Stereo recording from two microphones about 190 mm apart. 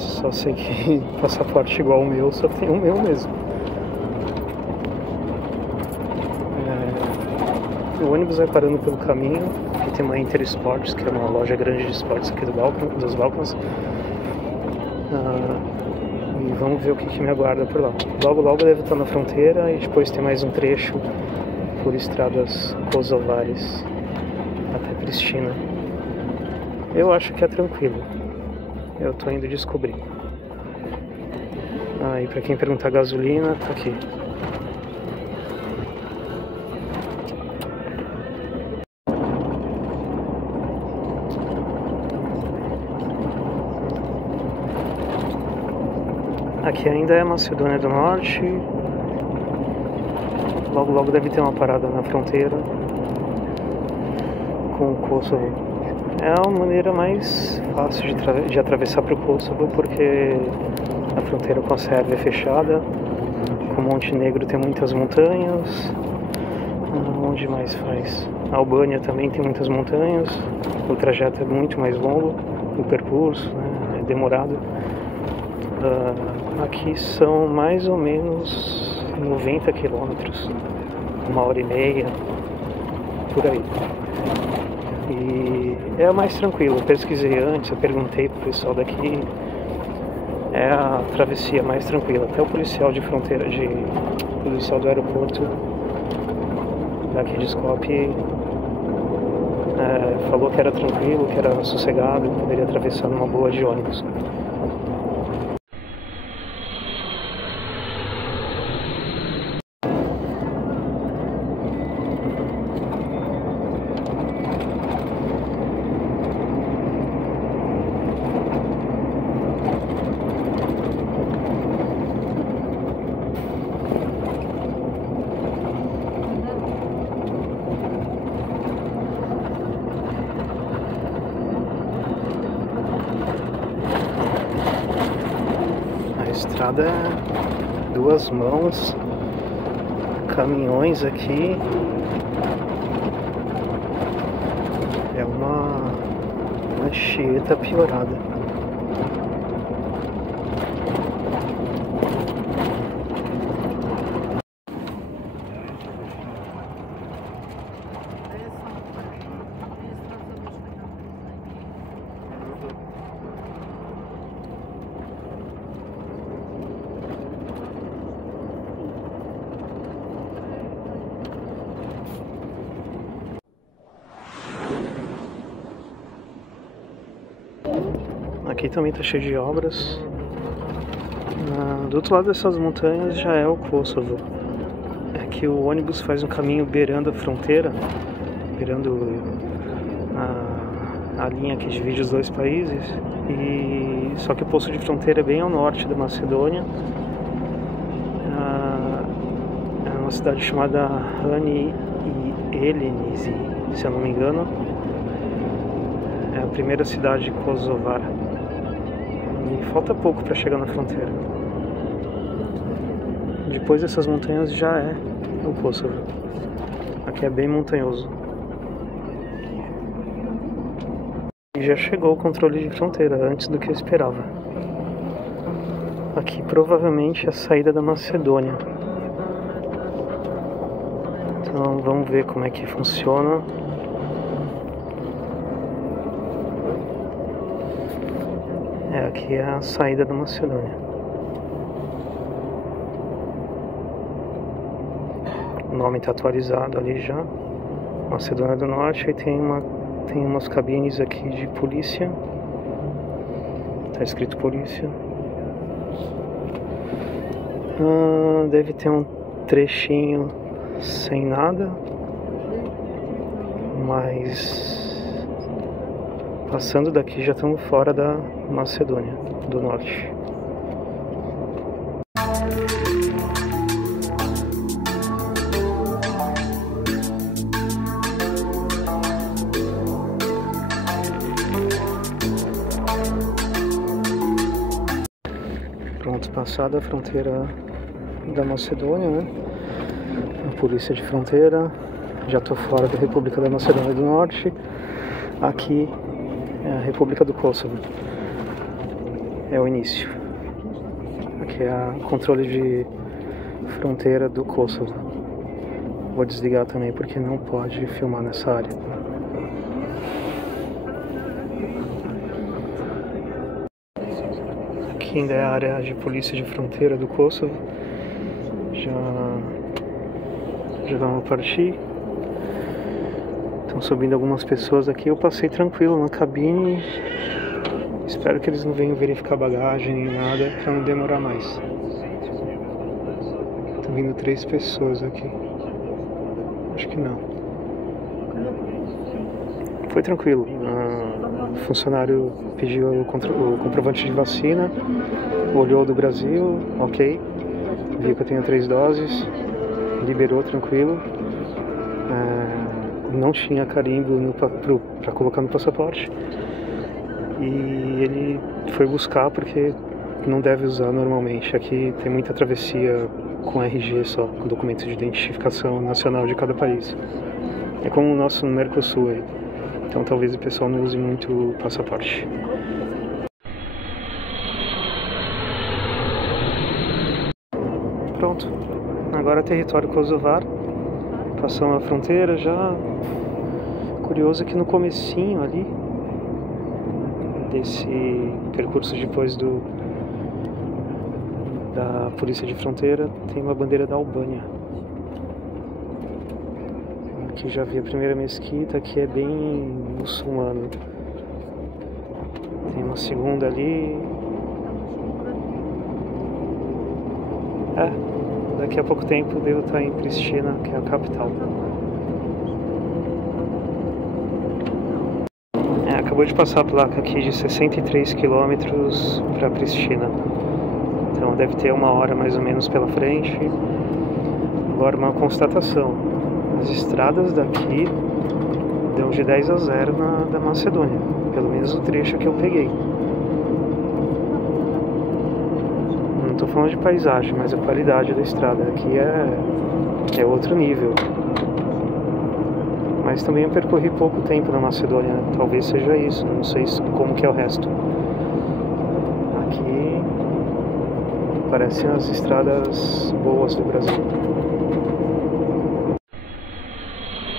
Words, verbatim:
Só sei que passaporte igual o meu, só tem o meu mesmo. É, o ônibus vai parando pelo caminho, aqui tem uma Inter Sports, que é uma loja grande de esportes aqui do Balcão, dos Balcãs. Ah, e vamos ver o que, que me aguarda por lá. Logo logo deve estar na fronteira e depois tem mais um trecho por estradas kosovares até Pristina. Eu acho que é tranquilo. Eu tô indo descobrir. Ah, e pra quem perguntar gasolina, tá aqui. Aqui ainda é Macedônia do Norte. Logo logo deve ter uma parada na fronteira com o Kosovo. É a maneira mais fácil de, tra de atravessar para o Kosovo, porque a fronteira com a Sérvia é fechada. Com o Montenegro tem muitas montanhas. Onde mais faz? A Albânia também tem muitas montanhas. O trajeto é muito mais longo, o percurso, né, é demorado. Uh, aqui são mais ou menos noventa quilômetros, uma hora e meia, por aí. E é mais tranquilo, eu pesquisei antes, eu perguntei pro pessoal daqui, é a travessia mais tranquila. Até o policial de fronteira, de policial do aeroporto daqui de Skopje é, falou que era tranquilo, que era sossegado, que poderia atravessar numa boa de ônibus. Estrada, duas mãos, caminhões aqui, é uma Anchieta piorada. Aqui também tá cheio de obras. Ah, do outro lado dessas montanhas já é o Kosovo. É que o ônibus faz um caminho beirando a fronteira, beirando a, a linha que divide os dois países. E só que o posto de fronteira é bem ao norte da Macedônia. Ah, é uma cidade chamada Hani e Elenizi, se eu não me engano. É a primeira cidade kosovar. E falta pouco para chegar na fronteira. Depois dessas montanhas já é o Kosovo. Aqui é bem montanhoso. E já chegou o controle de fronteira, antes do que eu esperava. Aqui provavelmente é a saída da Macedônia. Então vamos ver como é que funciona. É, aqui é a saída da Macedônia. O nome está atualizado ali já. Macedônia do Norte. Aí tem, uma, tem umas cabines aqui de polícia. Está escrito polícia. Ah, deve ter um trechinho sem nada, mas passando daqui já estamos fora da Macedônia do Norte. Pronto, passada a fronteira da Macedônia, né? A polícia de fronteira. Já estou fora da República da Macedônia do Norte. Aqui é a República do Kosovo. É o início. Aqui é o controle de fronteira do Kosovo. Vou desligar também porque não pode filmar nessa área. Aqui ainda é a área de polícia de fronteira do Kosovo. Já, já vamos partir. Estão subindo algumas pessoas aqui. Eu passei tranquilo na cabine. Espero que eles não venham verificar bagagem nem nada para não demorar mais. Estão vindo três pessoas aqui. Acho que não. Foi tranquilo. Ah, o funcionário pediu o, o comprovante de vacina. Olhou do Brasil. Ok. Viu que eu tenho três doses. Liberou tranquilo. É, não tinha carimbo para colocar no passaporte. E ele foi buscar porque não deve usar normalmente. Aqui tem muita travessia com R G só, com documento de identificação nacional de cada país. É como o nosso no Mercosul aí. Então talvez o pessoal não use muito o passaporte. Pronto, agora é território kosovar. Passamos a fronteira já. Curioso é que no comecinho ali desse percurso depois do da polícia de fronteira tem uma bandeira da Albânia. Aqui já vi a primeira mesquita, que é bem muçulmano. Tem uma segunda ali. É, daqui a pouco tempo devo estar em Pristina, que é a capital. É, acabou de passar a placa aqui de sessenta e três quilômetros para Pristina. Então deve ter uma hora mais ou menos pela frente. Agora uma constatação. As estradas daqui dão de dez a zero na da Macedônia. Pelo menos o trecho que eu peguei. Não estou falando de paisagem, mas a qualidade da estrada aqui é, é outro nível. Mas também eu percorri pouco tempo na Macedônia, né? Talvez seja isso, não sei como que é o resto. Aqui parecem as estradas boas do Brasil.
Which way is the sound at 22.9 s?
20° right (ahead or behind).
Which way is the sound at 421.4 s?
20° right (ahead or behind).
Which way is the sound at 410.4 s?
25° right (ahead or behind).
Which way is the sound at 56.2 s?
Centre (ahead or behind).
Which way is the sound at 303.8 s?
15° right (ahead or behind).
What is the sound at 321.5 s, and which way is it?
Speech, 5° right (ahead or behind).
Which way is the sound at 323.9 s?
15° right (ahead or behind).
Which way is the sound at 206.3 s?
10° left (ahead or behind).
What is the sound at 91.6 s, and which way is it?
Speech, 15° right (ahead or behind).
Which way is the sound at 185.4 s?
10° left (ahead or behind).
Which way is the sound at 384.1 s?
20° right (ahead or behind).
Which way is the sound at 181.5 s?
10° left (ahead or behind).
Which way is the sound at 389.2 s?
30° right (ahead or behind).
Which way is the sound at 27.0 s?
15° right (ahead or behind).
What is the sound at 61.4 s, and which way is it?
Speech, 5° right (ahead or behind).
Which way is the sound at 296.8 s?
20° right (ahead or behind).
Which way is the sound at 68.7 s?
5° right (ahead or behind).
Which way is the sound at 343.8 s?
15° right (ahead or behind).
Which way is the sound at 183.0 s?
10° left (ahead or behind).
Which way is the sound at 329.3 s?
45° right (ahead or behind).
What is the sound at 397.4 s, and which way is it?
Speech, 20° right (ahead or behind).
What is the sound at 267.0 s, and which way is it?
Speech, 10° right (ahead or behind).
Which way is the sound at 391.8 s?
30° right (ahead or behind).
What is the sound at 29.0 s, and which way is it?
Speech, 10° right (ahead or behind).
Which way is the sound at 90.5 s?
10° right (ahead or behind).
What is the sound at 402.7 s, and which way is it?
Speech, 15° right (ahead or behind).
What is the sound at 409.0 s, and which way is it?
Speech, 20° right (ahead or behind).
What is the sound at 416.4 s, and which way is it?
Speech, 50° right (ahead or behind).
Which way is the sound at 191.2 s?
10° left (ahead or behind).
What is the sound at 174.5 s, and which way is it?
Thunder, centre (ahead or behind).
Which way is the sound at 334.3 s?
40° right (ahead or behind).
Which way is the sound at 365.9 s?
10° right (ahead or behind).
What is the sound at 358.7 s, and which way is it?
Speech, 10° right (ahead or behind).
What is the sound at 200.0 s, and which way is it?
Speech, 10° left (ahead or behind).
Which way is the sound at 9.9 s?
Centre (ahead or behind).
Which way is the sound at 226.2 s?
10° right (ahead or behind).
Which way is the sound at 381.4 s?
45° right (ahead or behind).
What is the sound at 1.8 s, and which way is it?
Speech, 15° right (ahead or behind).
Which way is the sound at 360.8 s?
30° right (ahead or behind).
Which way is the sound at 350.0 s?
20° right (ahead or behind).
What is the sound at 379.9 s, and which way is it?
Speech, 50° right (ahead or behind).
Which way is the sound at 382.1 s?
25° right (ahead or behind).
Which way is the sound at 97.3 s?
30° left (ahead or behind).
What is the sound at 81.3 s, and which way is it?
Speech, 10° right (ahead or behind).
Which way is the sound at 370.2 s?
15° right (ahead or behind).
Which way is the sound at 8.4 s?
20° right (ahead or behind).